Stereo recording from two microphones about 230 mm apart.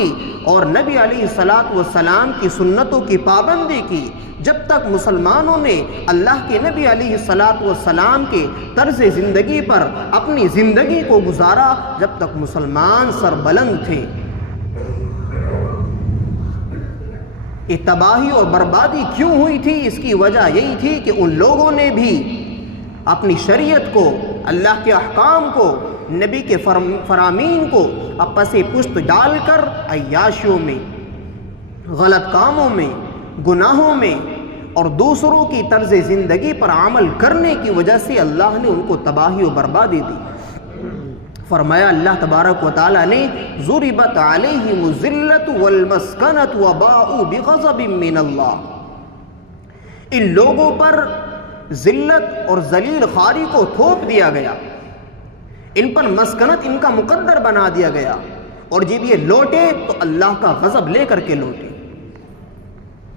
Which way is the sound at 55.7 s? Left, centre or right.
Left.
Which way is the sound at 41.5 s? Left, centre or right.
Left.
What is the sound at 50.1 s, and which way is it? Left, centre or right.
A man's voice, left.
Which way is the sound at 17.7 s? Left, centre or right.
Left.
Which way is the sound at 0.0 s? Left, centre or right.
Left.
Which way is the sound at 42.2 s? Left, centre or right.
Left.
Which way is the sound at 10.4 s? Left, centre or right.
Left.